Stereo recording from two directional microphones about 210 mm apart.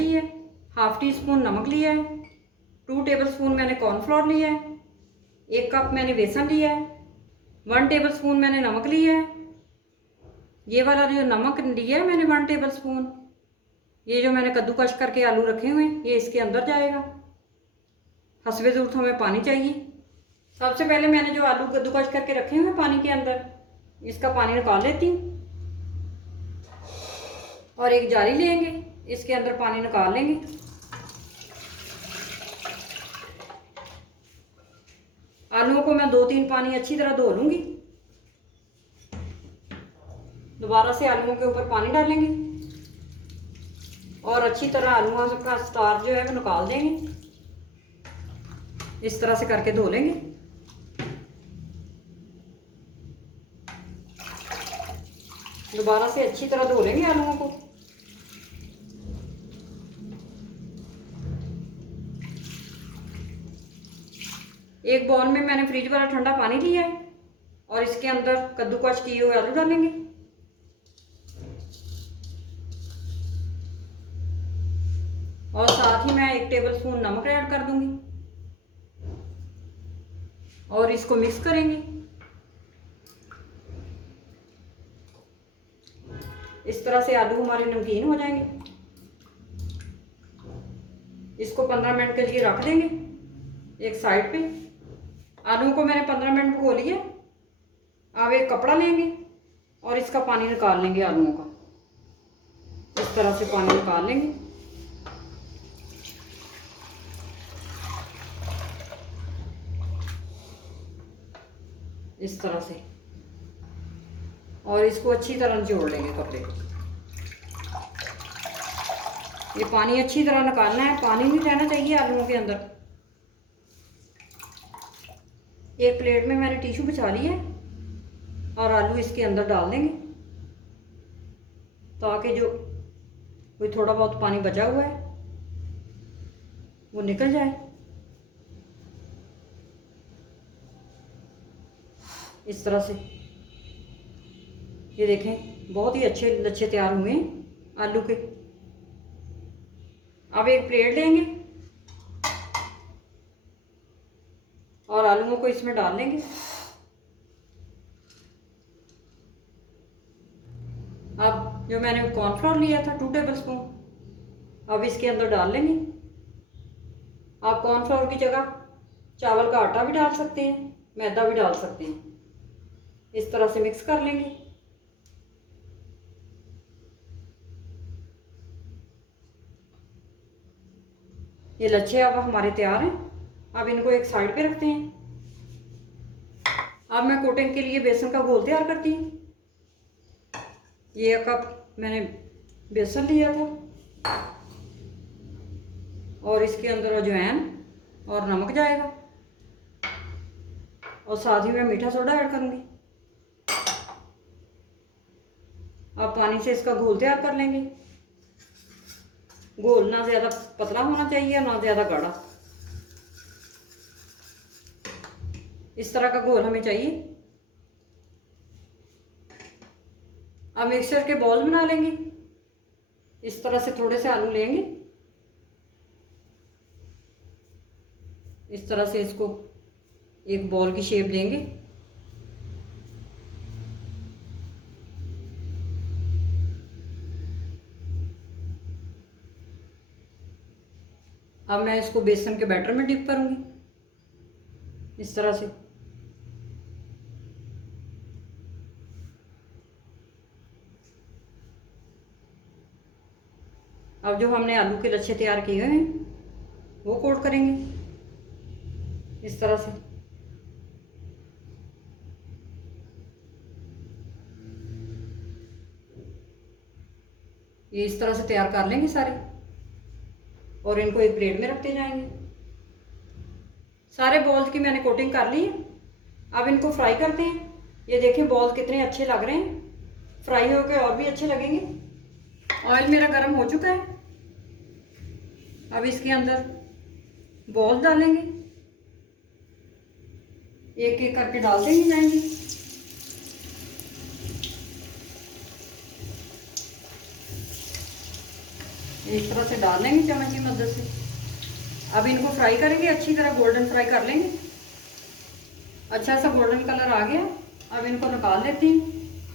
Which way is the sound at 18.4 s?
50° right (ahead or behind).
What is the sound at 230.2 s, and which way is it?
Speech, 45° right (ahead or behind).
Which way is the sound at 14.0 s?
50° right (ahead or behind).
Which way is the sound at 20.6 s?
40° right (ahead or behind).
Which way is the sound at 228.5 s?
40° right (ahead or behind).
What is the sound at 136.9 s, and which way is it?
Speech, 40° right (ahead or behind).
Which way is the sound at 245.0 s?
35° right (ahead or behind).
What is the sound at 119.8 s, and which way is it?
A woman's voice, 45° right (ahead or behind).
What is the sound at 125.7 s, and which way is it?
A woman's voice, 40° right (ahead or behind).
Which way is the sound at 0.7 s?
50° right (ahead or behind).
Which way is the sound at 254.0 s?
40° right (ahead or behind).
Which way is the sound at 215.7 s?
45° right (ahead or behind).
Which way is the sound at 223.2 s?
35° right (ahead or behind).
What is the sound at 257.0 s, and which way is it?
Speech, 45° right (ahead or behind).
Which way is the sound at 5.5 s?
50° right (ahead or behind).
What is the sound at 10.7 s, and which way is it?
A woman's voice, 45° right (ahead or behind).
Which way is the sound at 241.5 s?
45° right (ahead or behind).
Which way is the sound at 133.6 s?
40° right (ahead or behind).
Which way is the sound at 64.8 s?
50° right (ahead or behind).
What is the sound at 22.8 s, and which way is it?
A woman's voice, 30° right (ahead or behind).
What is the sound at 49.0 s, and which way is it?
A woman's voice, 50° right (ahead or behind).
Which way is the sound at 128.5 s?
50° right (ahead or behind).